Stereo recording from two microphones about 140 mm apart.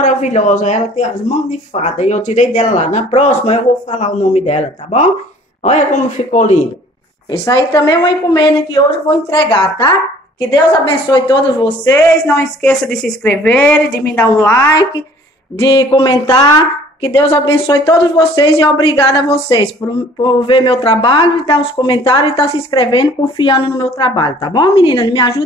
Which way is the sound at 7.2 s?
25° left (ahead or behind).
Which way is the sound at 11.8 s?
20° left (ahead or behind).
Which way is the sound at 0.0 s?
60° left (ahead or behind).